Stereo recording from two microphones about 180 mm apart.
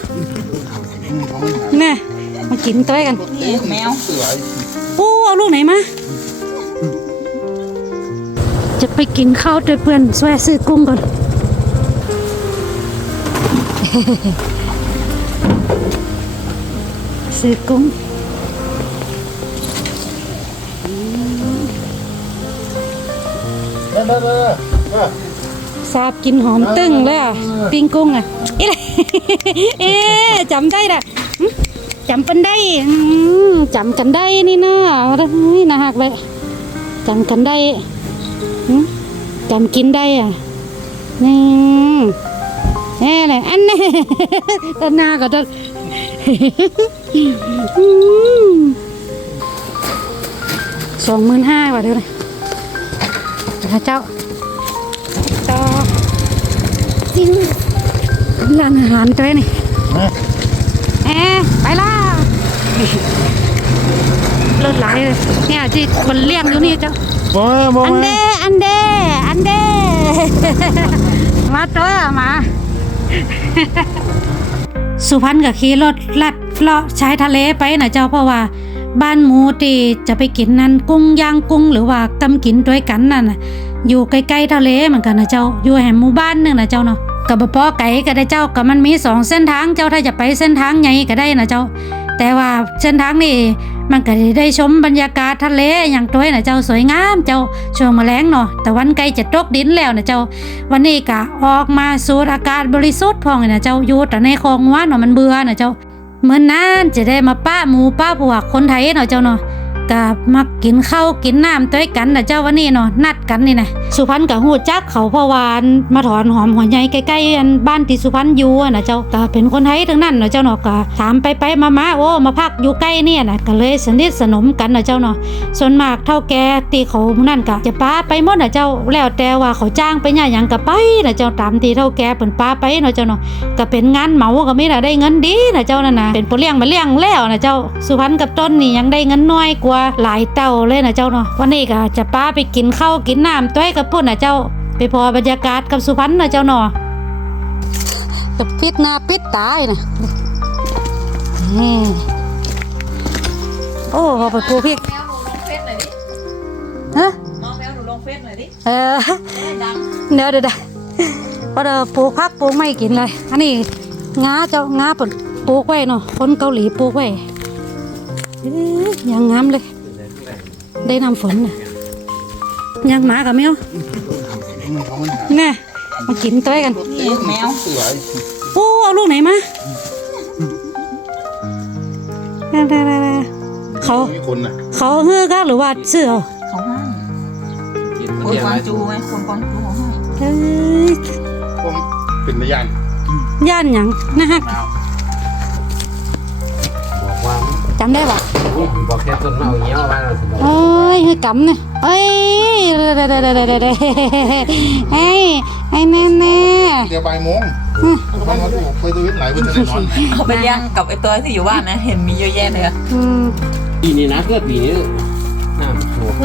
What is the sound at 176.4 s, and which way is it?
Speech, 30° right (ahead or behind).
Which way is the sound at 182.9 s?
45° right (ahead or behind).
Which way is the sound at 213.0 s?
25° right (ahead or behind).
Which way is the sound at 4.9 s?
40° right (ahead or behind).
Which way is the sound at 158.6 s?
20° right (ahead or behind).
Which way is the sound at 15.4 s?
10° right (ahead or behind).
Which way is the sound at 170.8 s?
25° right (ahead or behind).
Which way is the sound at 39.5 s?
30° right (ahead or behind).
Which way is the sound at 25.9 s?
30° right (ahead or behind).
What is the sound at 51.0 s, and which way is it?
Speech, 25° right (ahead or behind).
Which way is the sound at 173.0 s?
50° right (ahead or behind).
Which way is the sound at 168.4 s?
35° right (ahead or behind).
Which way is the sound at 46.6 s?
20° right (ahead or behind).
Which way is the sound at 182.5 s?
55° right (ahead or behind).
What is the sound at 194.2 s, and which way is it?
Speech, 35° right (ahead or behind).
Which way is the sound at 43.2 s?
35° right (ahead or behind).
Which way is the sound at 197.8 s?
25° right (ahead or behind).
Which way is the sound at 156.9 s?
15° right (ahead or behind).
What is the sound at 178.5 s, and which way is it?
Speech, 40° right (ahead or behind).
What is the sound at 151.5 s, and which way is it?
Speech, 25° right (ahead or behind).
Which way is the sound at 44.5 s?
15° right (ahead or behind).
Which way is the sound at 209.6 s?
20° right (ahead or behind).